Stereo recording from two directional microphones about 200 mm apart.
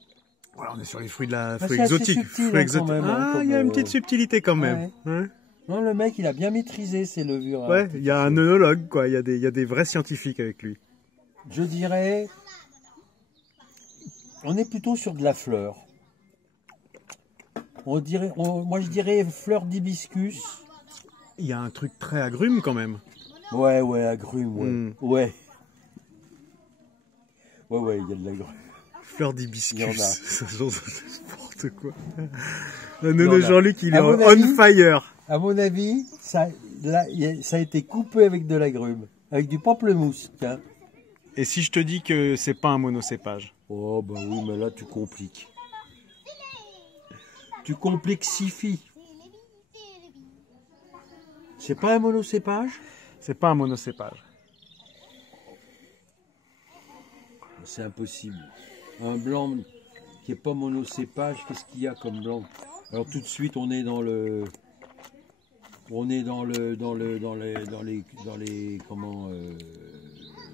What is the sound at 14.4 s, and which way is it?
Speech, 10° right (ahead or behind).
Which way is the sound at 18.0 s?
10° right (ahead or behind).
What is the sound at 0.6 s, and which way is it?
Speech, 20° right (ahead or behind).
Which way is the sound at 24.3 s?
20° right (ahead or behind).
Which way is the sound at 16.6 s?
15° right (ahead or behind).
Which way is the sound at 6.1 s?
45° right (ahead or behind).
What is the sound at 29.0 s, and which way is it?
Speech, 15° right (ahead or behind).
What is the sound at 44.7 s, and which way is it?
Speech, 55° right (ahead or behind).